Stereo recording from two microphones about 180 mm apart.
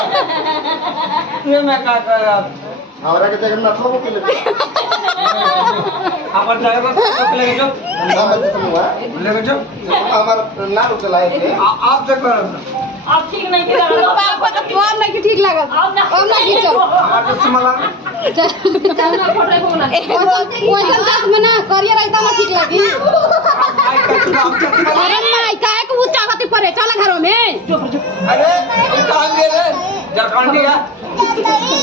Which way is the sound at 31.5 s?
20° right (ahead or behind).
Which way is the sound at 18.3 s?
25° right (ahead or behind).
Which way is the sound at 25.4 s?
5° right (ahead or behind).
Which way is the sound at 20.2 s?
20° right (ahead or behind).